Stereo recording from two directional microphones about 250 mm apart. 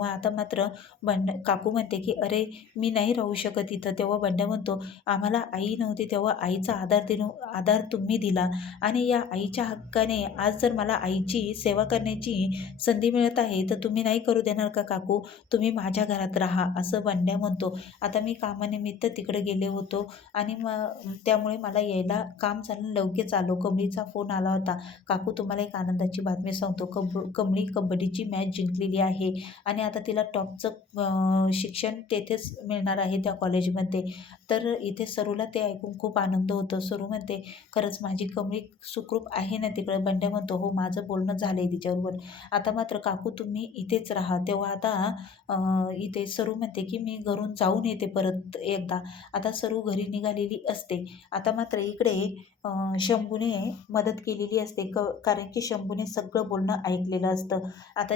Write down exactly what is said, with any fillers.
आता मात्र बंड्या काकू म्हणते की अरे मी नाही राहू शकत इथं. तेव्हा बंड्या म्हणतो आम्हाला आई नव्हती तेव्हा आईचा आधार देणं आधार तुम्ही दिला आणि या आईच्या हक्काने आज जर मला आईची सेवा करण्याची संधी मिळत आहे तर तुम्ही नाही करू देणार का काकू. तुम्ही माझ्या घरात राहा असं बंड्या म्हणतो. आता मी कामानिमित्त तिकडे गेले होतो आणि मग त्यामुळे मला यायला काम झालं लवकरच आलो. कमळीचा फोन आला होता. काकू तुम्हाला एक आनंदाची बातमी सांगतो. कब कमळी कबड्डीची मॅच जिंकलेली आहे आणि आता तिला टॉपचं शिक्षण तेथेच मिळणार आहे त्या कॉलेजमध्ये. तर इथे सरूला ते ऐकून खूप आनंद होतो. सरू म्हणते खरंच माझी कमळी सुखरूप आहे ना तिकडे. बंड्या म्हणतो हो माझं बोलणं झालं आहे तिच्याबरोबर. आता मात्र काकू तुम्ही इथेच राहा. तेव्हा आता इथे सरू म्हणते की मी घरून जाऊन येते परत एकदा. आता सरू घरी निघालेली असते. आता मात्र इकडे शंभूने मदत केलेली असते क कारण की शंभूने सगळं बोलणं ऐकलेलं असतं. आता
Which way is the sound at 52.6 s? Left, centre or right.
Centre.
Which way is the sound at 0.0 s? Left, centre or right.
Left.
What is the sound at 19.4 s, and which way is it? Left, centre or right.
A woman's voice, left.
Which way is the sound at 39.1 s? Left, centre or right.
Left.